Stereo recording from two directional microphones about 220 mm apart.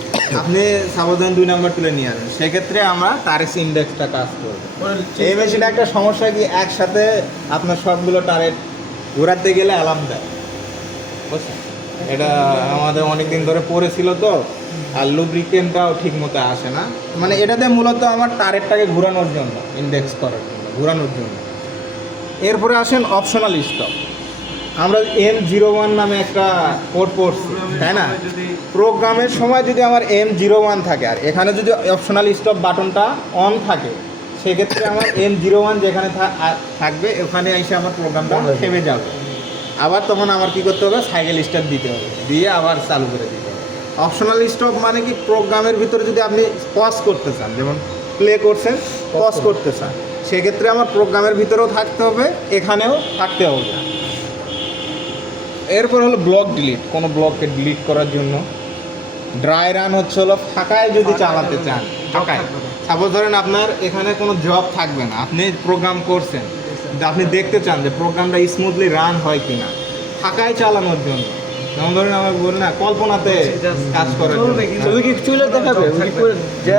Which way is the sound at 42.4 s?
10° left (ahead or behind).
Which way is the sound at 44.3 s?
15° left (ahead or behind).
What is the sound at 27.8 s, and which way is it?
A man's voice, 10° left (ahead or behind).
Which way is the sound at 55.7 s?
20° left (ahead or behind).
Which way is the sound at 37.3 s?
15° left (ahead or behind).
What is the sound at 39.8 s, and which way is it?
Speech, 10° left (ahead or behind).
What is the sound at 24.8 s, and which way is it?
A man's voice, 10° left (ahead or behind).